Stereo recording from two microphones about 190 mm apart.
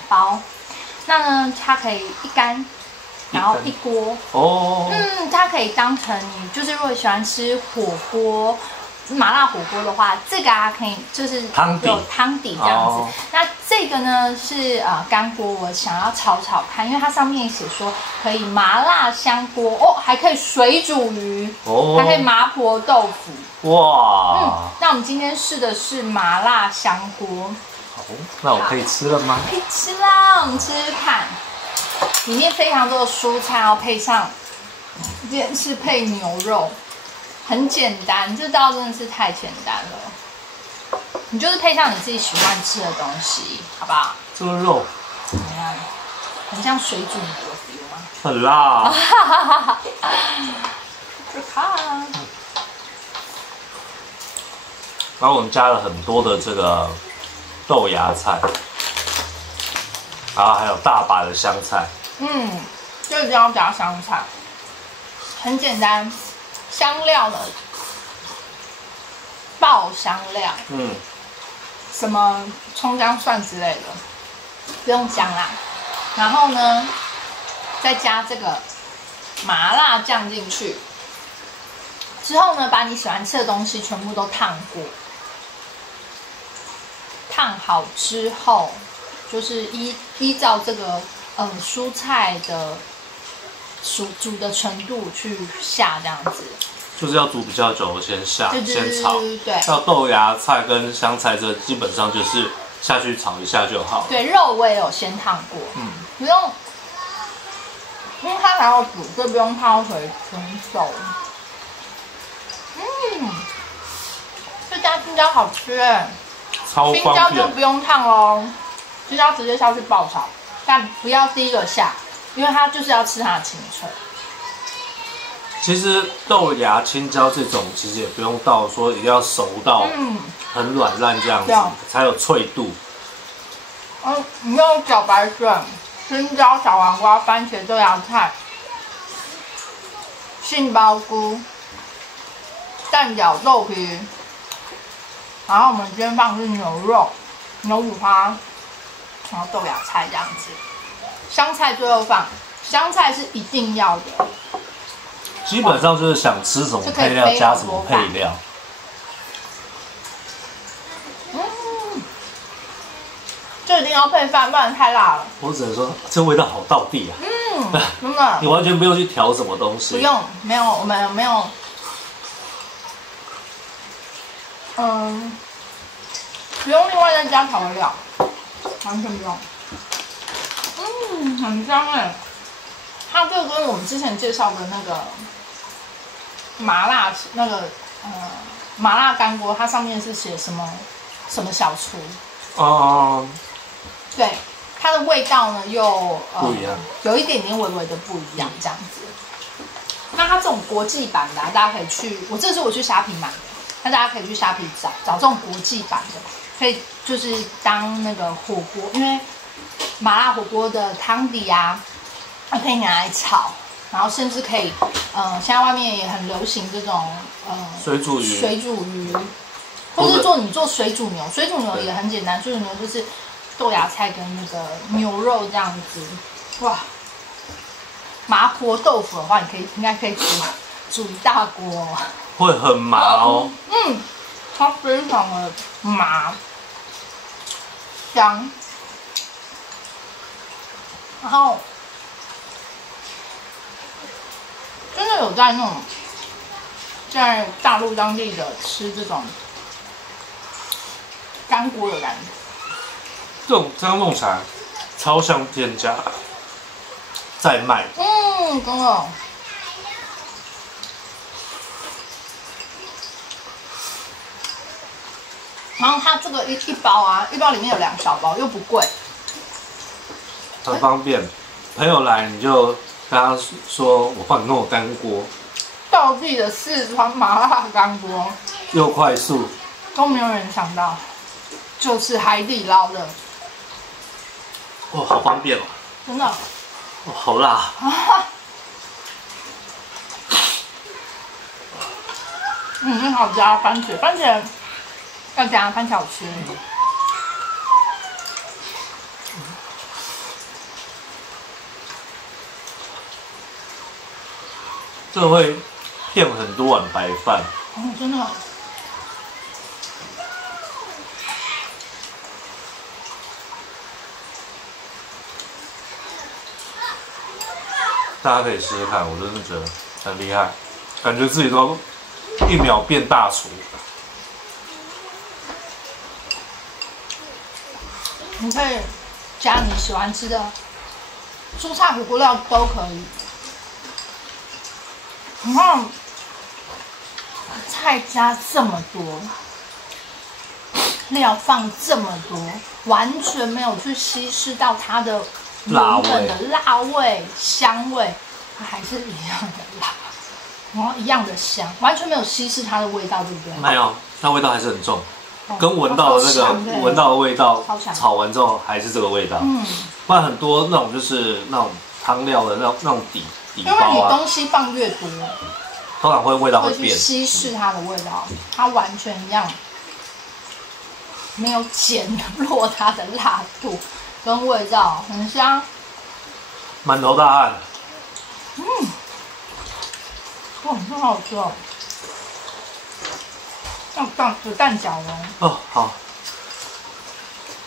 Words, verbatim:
包。那呢，它可以一干，然后一锅。哦。嗯，它可以当成你就是如果喜欢吃火锅。 麻辣火锅的话，这个啊可以就是有汤底这样子。哦、那这个呢是呃干锅，我想要炒炒看，因为它上面写说可以麻辣香锅哦，还可以水煮鱼，哦、还可以麻婆豆腐。哇！嗯，那我们今天试的是麻辣香锅。好，那我可以吃了吗？可以吃啦，我们吃吃看。里面非常多的蔬菜，然后配上，今天是配牛肉。 很简单，这道真的是太简单了。你就是配上你自己喜欢吃的东西，好不好？这个肉怎么样？很像水煮鱼的 feel 吗？很辣。哈哈哈哈！吃看。然后我们加了很多的这个豆芽菜，然后还有大把的香菜。嗯，就一定要加香菜，很简单。 香料的爆香料，嗯，什么葱姜蒜之类的，不用讲啦。然后呢，再加这个麻辣酱进去，之后呢，把你喜欢吃的东西全部都烫过，烫好之后，就是依依照这个嗯蔬菜的。 煮煮的程度去下这样子，就是要煮比较久，先下，对对对先炒。对，像豆芽菜跟香菜这基本上就是下去炒一下就好了。对，肉我也有先烫过，嗯，不用，因为它还要煮，所以不用泡水全熟。嗯，这加青椒好吃哎，超方便。青椒就不用烫喽，青椒直接下去爆炒，但不要第一个下。 因为它就是要吃它的清脆。其实豆芽、青椒这种，其实也不用到说一定要熟到很软烂这样子，嗯、才有脆度。嗯，你用茭白笋、青椒、小黄瓜、番茄、豆芽菜、杏鲍菇、蛋饺、豆皮，然后我们今天放的是牛肉、牛五花，然后豆芽菜这样子。 香菜最后放，香菜是一定要的。基本上就是想吃什么配料加什么配料。嗯，这一定要配饭，不然太辣了。我只能说，这味道好道地啊。嗯，真的。你完全不用去调什么东西。不用，没有，我们没有。嗯，不用另外再加调味料，完全不用。 嗯，很香哎！它就跟我们之前介绍的那个麻辣那个呃麻辣干锅，它上面是写什么什么小厨哦，对，它的味道呢又呃不一样，有一点点微微的不一样这样子。那它这种国际版的、啊，大家可以去，我这是我去虾皮买的，那大家可以去虾皮找找这种国际版的，可以就是当那个火锅，因为。 麻辣火锅的汤底啊， 可以拿来炒，然后甚至可以，呃，现在外面也很流行这种呃水煮鱼，水煮鱼，或是做你做水煮牛，水煮牛也很简单，水煮牛就是豆芽菜跟那个牛肉这样子，哇！麻婆豆腐的话，你可以应该可以煮煮一大锅，会很麻哦。嗯，它非常的麻香，然后。真的有在那种在大陆当地的吃这种干锅的感觉，这种这样弄起来超像店家在卖。嗯，真的。然后它这个一一包啊，一包里面有两小包，又不贵，很方便。朋友来你就。跟他说：“我帮你弄干锅，道地的四川麻辣干锅，又快速，都没有人想到，就是海底捞的。哦，好方便哦，真的。哦，好辣。啊、嗯，很好加番茄，番茄要加番茄好吃。嗯这会骗很多碗白饭。哦，真的。大家可以试试看，我真的觉得很厉害，感觉自己都一秒变大厨。你可以加你喜欢吃的蔬菜火锅料都可以。你看，菜加这么多，料放这么多，完全没有去稀释到它的原本的辣味、香味，它还是一样的辣，然后一样的香，完全没有稀释它的味道，对不对？没有，它味道还是很重，哦、跟闻到的那个闻到的味道，炒完之后还是这个味道。嗯，不然很多那种就是那种汤料的那种那种底。因为你东西放越多，通常会味道会变，会去稀释它的味道，嗯、它完全一样，没有减弱它的辣度跟味道，很香，满头大汗。嗯，哇，真好吃哦！要蛋有蛋饺哦。哦，好。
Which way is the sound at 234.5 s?
20° left (ahead or behind).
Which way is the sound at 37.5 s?
15° left (ahead or behind).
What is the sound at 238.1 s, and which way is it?
A woman's voice, 15° left (ahead or behind).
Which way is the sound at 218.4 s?
15° left (ahead or behind).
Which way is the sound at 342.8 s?
10° left (ahead or behind).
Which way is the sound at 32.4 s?
10° left (ahead or behind).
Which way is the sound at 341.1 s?
10° left (ahead or behind).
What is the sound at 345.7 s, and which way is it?
Speech, 10° right (ahead or behind).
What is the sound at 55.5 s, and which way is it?
Speech, 10° right (ahead or behind).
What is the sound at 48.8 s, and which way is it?
Speech, 5° left (ahead or behind).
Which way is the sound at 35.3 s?
15° left (ahead or behind).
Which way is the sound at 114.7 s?
10° left (ahead or behind).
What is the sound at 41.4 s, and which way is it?
A woman's voice, 10° left (ahead or behind).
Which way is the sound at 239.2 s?
15° left (ahead or behind).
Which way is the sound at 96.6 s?
10° right (ahead or behind).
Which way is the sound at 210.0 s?
10° left (ahead or behind).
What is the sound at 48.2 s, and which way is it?
Speech, 10° right (ahead or behind).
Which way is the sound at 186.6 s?
15° left (ahead or behind).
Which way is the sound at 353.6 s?
10° right (ahead or behind).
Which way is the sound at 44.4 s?
10° right (ahead or behind).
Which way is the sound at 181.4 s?
15° left (ahead or behind).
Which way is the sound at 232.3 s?
10° right (ahead or behind).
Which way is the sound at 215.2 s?
10° left (ahead or behind).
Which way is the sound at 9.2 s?
10° left (ahead or behind).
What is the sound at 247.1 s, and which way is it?
A woman's voice, 10° left (ahead or behind).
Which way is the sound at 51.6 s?
10° left (ahead or behind).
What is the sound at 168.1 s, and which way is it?
A woman's voice, 10° left (ahead or behind).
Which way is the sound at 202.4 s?
15° left (ahead or behind).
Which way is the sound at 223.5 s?
10° left (ahead or behind).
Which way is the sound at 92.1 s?
10° left (ahead or behind).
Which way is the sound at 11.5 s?
10° right (ahead or behind).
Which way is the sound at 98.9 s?
5° left (ahead or behind).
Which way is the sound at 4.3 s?
10° right (ahead or behind).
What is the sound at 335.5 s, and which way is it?
A woman's voice, 10° left (ahead or behind).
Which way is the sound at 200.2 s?
10° left (ahead or behind).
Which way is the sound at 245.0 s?
10° left (ahead or behind).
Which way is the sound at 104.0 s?
10° left (ahead or behind).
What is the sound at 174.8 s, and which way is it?
A woman's voice, 15° left (ahead or behind).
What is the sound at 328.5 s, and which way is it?
A woman's voice, 15° left (ahead or behind).